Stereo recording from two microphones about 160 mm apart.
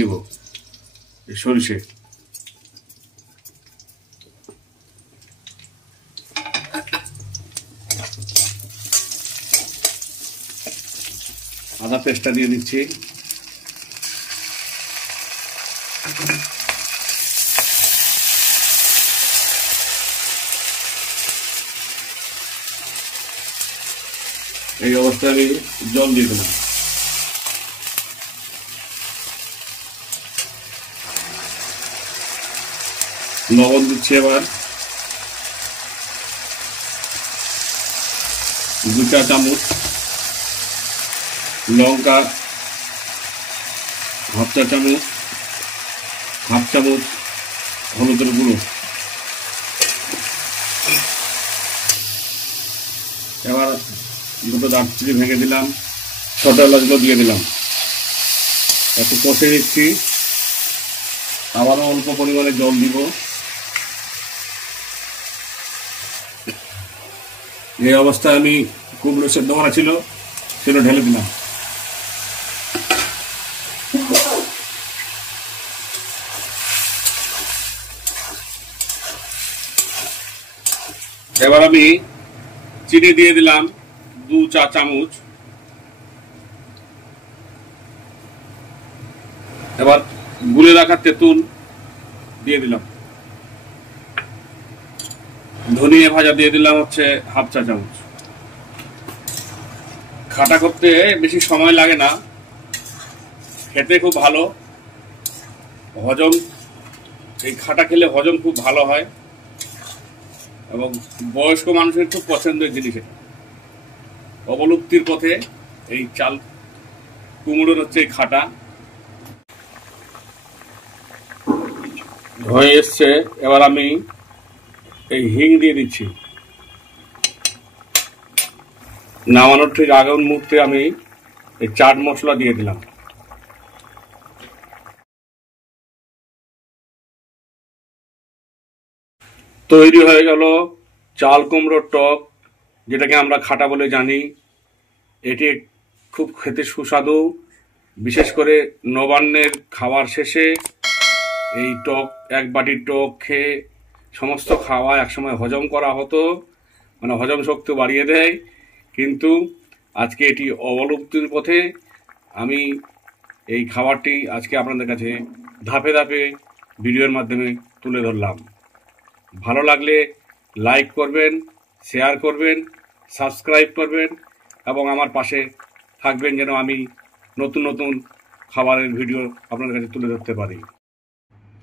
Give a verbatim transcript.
দিব সরিষে আদা পেস্টটা দিয়ে দিচ্ছি এই অবস্থায় আমি জল দিয়ে দেব লবণ দিচ্ছি এবার দু চা চামচ লঙ্কা হাফ চা চামচ হাফ চামচ হলুদের গুঁড়ো এবার দুটো দারচিনি ভেঙে দিলাম ছোটা এলাচগুলো দিয়ে দিলাম একটু কষে দিচ্ছি আবারও অল্প পরিমাণে জল দিব এই অবস্থায় আমি কুমড়ো সেদ্ধ করা ছিল সেটা ঢেলে দিলাম এবার আমি চিনি দিয়ে দিলাম দু চা চামচ এবার গুলে রাখা তেঁতুল দিয়ে দিলাম ধনিয়া ভাজা দিয়ে দিলাম হচ্ছে হাফ চা চামচ খাটা করতে বেশি সময় লাগে না খেতে খুব ভালো হজম এই খাটা খেলে হজম খুব ভালো হয় এবং বয়স্ক মানুষের খুব পছন্দের জিনিস এটা অবলুপ্তির পথে এই চাল কুমড়োর হচ্ছে এই খাটা হয়ে এসছে এবার আমি এই হিং দিয়ে দিচ্ছি নামানোর ঠিক আগের মুহূর্তে আমি এই চাট মশলা দিয়ে দিলাম তৈরি হয়ে গেল চাল কুমড়োর টক যেটাকে আমরা খাটা বলে জানি এটি খুব খেতে সুস্বাদু বিশেষ করে নবান্নের খাওয়ার শেষে এই টক এক বাটি টক খেয়ে সমস্ত খাওয়া একসময় হজম করা হতো মানে হজম শক্তি বাড়িয়ে দেয় কিন্তু আজকে এটি অবলুপ্তির পথে আমি এই খাবারটি আজকে আপনাদের কাছে ধাপে ধাপে ভিডিওর মাধ্যমে তুলে ধরলাম ভালো লাগলে লাইক করবেন শেয়ার করবেন সাবস্ক্রাইব করবেন এবং আমার পাশে থাকবেন যেন আমি নতুন নতুন খাবারের ভিডিও আপনাদের কাছে তুলে ধরতে পারি।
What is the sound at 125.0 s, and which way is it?
Speech, 5° right (ahead or behind).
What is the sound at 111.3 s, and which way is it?
Speech, 55° right (ahead or behind).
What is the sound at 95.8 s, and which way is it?
Speech, 55° right (ahead or behind).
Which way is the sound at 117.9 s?
40° right (ahead or behind).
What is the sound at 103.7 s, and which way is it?
Speech, 50° right (ahead or behind).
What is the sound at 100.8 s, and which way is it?
Speech, 55° right (ahead or behind).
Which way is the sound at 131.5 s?
10° right (ahead or behind).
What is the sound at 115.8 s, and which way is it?
Speech, 50° right (ahead or behind).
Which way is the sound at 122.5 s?
5° right (ahead or behind).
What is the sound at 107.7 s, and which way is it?
Speech, 50° right (ahead or behind).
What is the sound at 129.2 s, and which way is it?
Speech, 5° right (ahead or behind).